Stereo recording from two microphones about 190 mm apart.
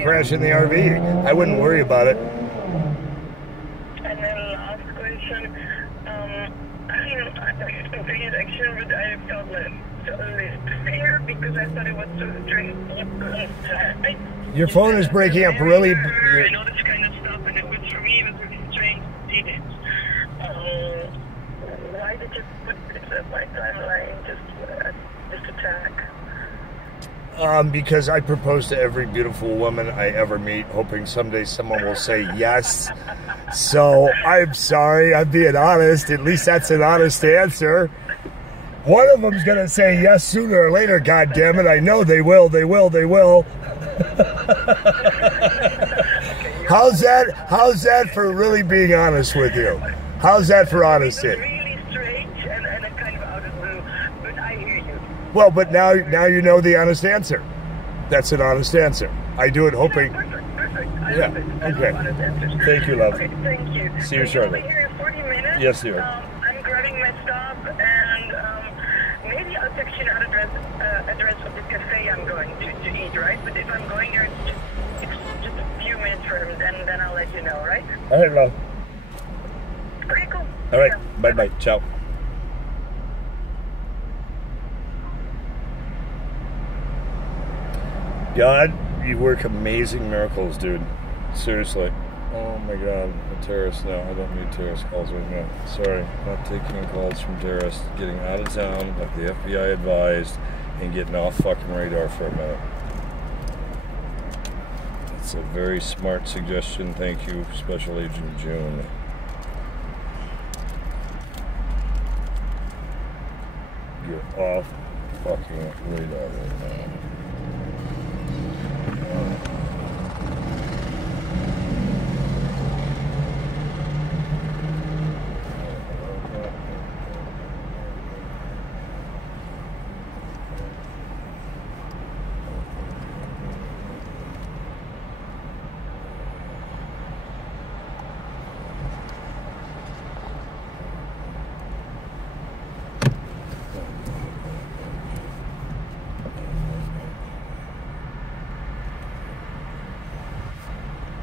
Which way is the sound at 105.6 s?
25° right (ahead or behind).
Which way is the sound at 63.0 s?
25° right (ahead or behind).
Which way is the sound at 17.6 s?
25° right (ahead or behind).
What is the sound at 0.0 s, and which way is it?
Speech, 25° right (ahead or behind).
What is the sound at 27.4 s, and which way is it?
Speech, 25° right (ahead or behind).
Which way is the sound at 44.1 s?
40° right (ahead or behind).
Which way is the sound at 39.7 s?
40° right (ahead or behind).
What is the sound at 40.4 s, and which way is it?
Speech, 30° right (ahead or behind).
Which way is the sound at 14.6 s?
25° right (ahead or behind).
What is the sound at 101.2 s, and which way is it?
Speech, 25° right (ahead or behind).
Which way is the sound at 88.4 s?
20° right (ahead or behind).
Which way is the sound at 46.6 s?
20° right (ahead or behind).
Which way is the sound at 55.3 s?
20° right (ahead or behind).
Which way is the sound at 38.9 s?
30° right (ahead or behind).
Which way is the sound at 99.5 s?
30° right (ahead or behind).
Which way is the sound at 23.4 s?
20° right (ahead or behind).